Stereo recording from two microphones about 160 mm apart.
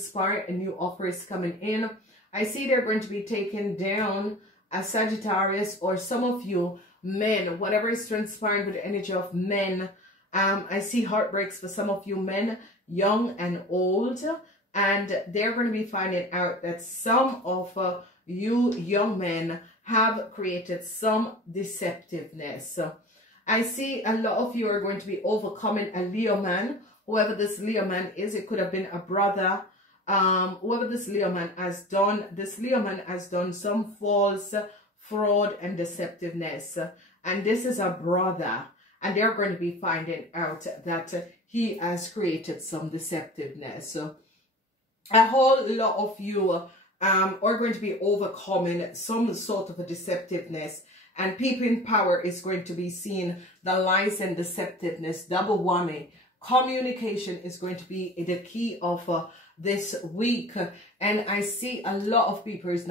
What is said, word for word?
expire, a new offer is coming in. I see they're going to be taken down as Sagittarius, or some of you men, whatever is transpiring with the energy of men. Um, I see heartbreaks for some of you men, young and old, and they're going to be finding out that some of uh, you young men have created some deceptiveness. I see a lot of you are going to be overcoming a Leo man. Whoever this Leo man is, it could have been a brother. Um, whoever this Leo man has done, this Leo man has done some false fraud and deceptiveness. And this is a brother. And they're going to be finding out that he has created some deceptiveness. So a whole lot of you um, are going to be overcoming some sort of a deceptiveness. And people in power is going to be seeing the lies and deceptiveness, double whammy. Communication is going to be the key of uh, this week. And I see a lot of people is not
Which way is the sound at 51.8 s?
45° left (ahead or behind).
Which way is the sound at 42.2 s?
40° left (ahead or behind).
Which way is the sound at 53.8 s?
35° left (ahead or behind).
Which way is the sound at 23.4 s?
50° left (ahead or behind).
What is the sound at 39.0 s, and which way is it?
Speech, 50° left (ahead or behind).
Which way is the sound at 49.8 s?
45° left (ahead or behind).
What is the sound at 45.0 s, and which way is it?
Speech, 40° left (ahead or behind).